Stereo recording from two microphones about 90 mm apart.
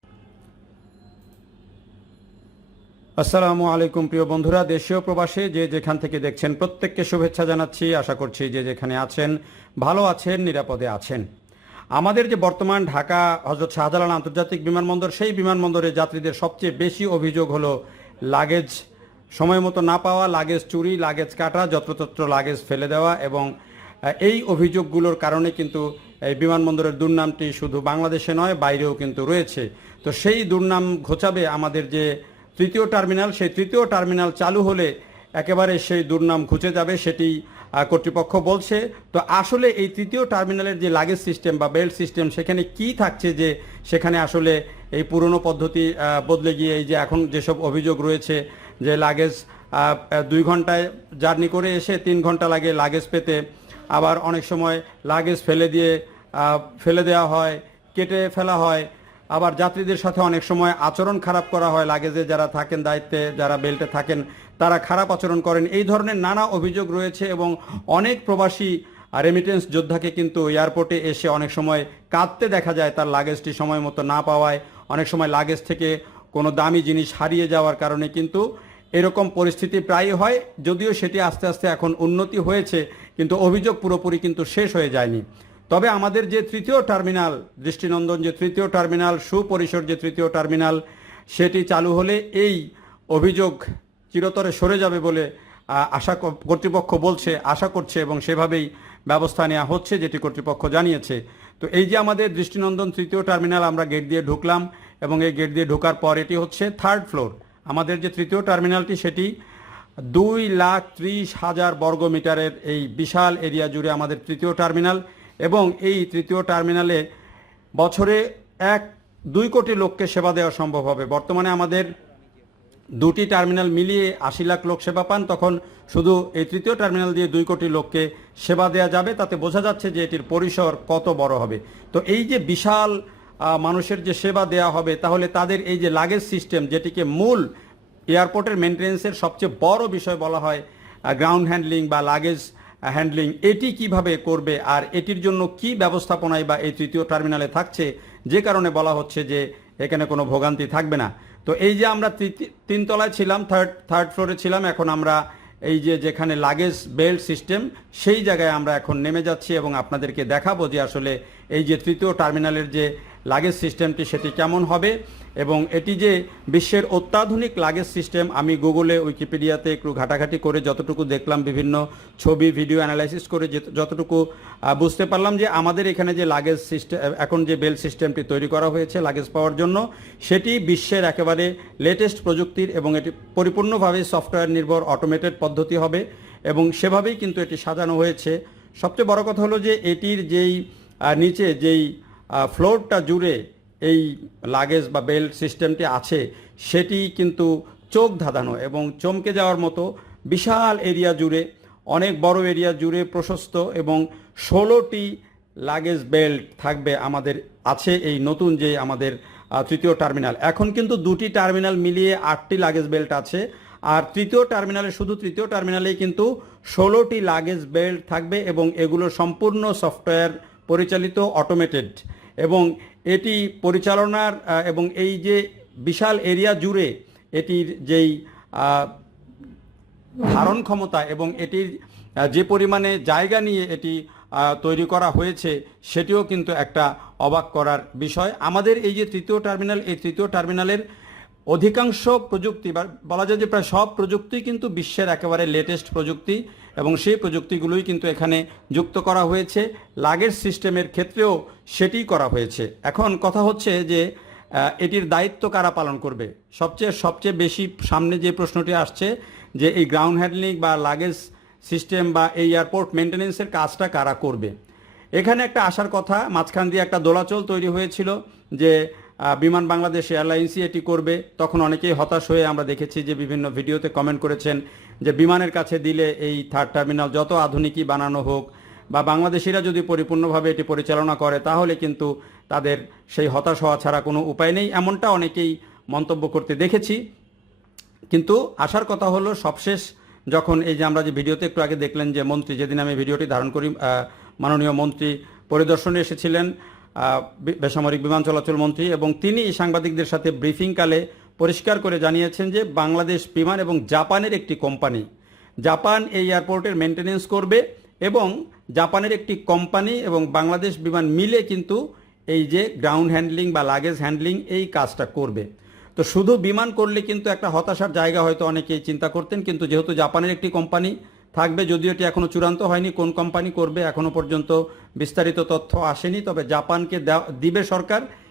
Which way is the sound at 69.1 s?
25° right (ahead or behind).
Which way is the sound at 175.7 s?
35° right (ahead or behind).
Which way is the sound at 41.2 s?
45° right (ahead or behind).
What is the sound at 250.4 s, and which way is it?
A man's voice, 50° right (ahead or behind).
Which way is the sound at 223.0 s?
20° right (ahead or behind).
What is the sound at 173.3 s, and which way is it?
A man's voice, 40° right (ahead or behind).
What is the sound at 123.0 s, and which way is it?
A man's voice, 45° right (ahead or behind).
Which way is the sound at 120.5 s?
50° right (ahead or behind).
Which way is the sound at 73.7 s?
50° right (ahead or behind).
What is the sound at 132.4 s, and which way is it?
A man's voice, 40° right (ahead or behind).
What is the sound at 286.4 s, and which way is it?
A man's voice, 30° right (ahead or behind).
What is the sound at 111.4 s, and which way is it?
A man's voice, 25° right (ahead or behind).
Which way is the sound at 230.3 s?
65° right (ahead or behind).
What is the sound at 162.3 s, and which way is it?
A man's voice, 35° right (ahead or behind).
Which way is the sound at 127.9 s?
40° right (ahead or behind).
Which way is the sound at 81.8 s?
70° right (ahead or behind).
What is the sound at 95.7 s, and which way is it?
Speech, 25° right (ahead or behind).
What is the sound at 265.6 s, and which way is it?
Speech, 45° right (ahead or behind).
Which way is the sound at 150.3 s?
35° right (ahead or behind).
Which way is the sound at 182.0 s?
45° right (ahead or behind).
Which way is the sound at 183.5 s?
55° right (ahead or behind).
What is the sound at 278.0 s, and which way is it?
A man's voice, 55° right (ahead or behind).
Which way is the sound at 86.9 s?
35° right (ahead or behind).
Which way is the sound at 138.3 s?
40° right (ahead or behind).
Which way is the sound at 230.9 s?
35° right (ahead or behind).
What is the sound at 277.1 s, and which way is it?
Speech, 50° right (ahead or behind).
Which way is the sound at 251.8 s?
35° right (ahead or behind).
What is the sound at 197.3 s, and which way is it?
Speech, 45° right (ahead or behind).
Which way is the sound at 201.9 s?
20° right (ahead or behind).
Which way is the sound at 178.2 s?
45° right (ahead or behind).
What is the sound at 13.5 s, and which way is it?
Speech, 35° right (ahead or behind).